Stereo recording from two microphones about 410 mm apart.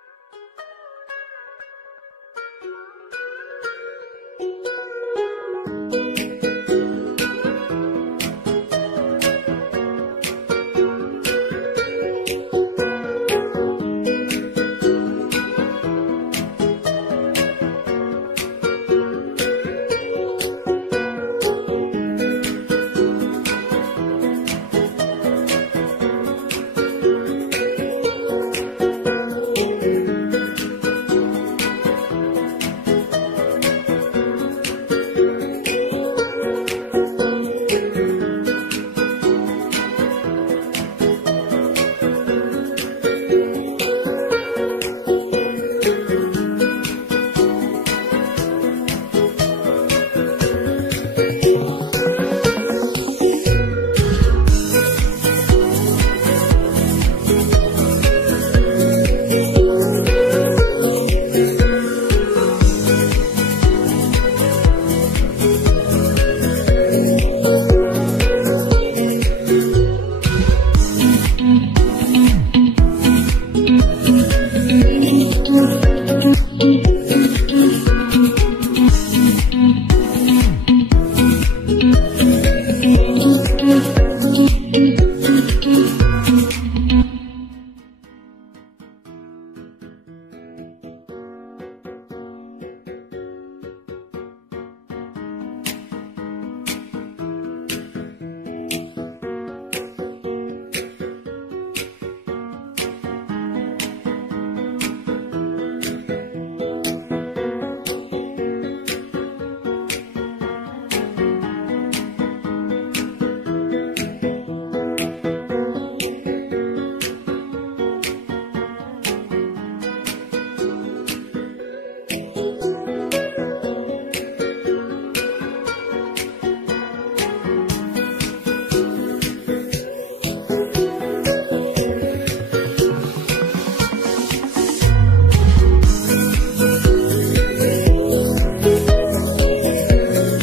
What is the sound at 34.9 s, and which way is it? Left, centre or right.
Music, left.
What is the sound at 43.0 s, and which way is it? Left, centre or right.
Music, right.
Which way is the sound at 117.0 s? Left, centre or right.
Right.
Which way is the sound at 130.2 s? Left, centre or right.
Centre.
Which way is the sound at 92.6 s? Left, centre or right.
Left.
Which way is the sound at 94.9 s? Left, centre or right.
Left.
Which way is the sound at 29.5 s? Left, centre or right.
Left.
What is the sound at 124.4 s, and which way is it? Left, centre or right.
Music, left.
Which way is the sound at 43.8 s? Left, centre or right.
Centre.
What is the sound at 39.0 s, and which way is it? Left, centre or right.
Music, right.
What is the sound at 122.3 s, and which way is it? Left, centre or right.
Music, centre.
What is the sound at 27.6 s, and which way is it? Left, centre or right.
Music, centre.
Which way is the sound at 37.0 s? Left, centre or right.
Centre.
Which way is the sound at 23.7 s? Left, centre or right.
Right.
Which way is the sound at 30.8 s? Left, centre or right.
Left.